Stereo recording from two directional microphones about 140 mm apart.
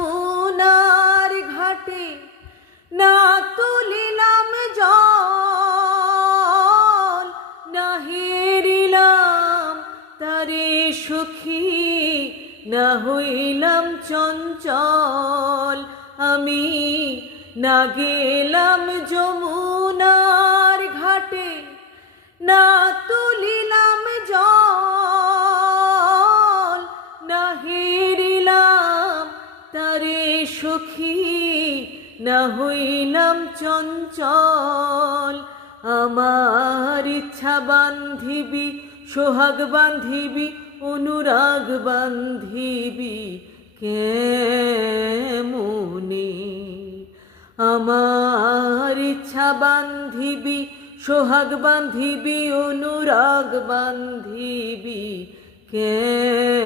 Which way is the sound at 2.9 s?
20° right (ahead or behind).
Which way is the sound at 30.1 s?
25° right (ahead or behind).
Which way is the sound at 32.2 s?
20° right (ahead or behind).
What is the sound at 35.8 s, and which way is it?
Mantra, 20° right (ahead or behind).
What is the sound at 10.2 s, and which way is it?
Music, 25° right (ahead or behind).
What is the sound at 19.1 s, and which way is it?
Music, 20° right (ahead or behind).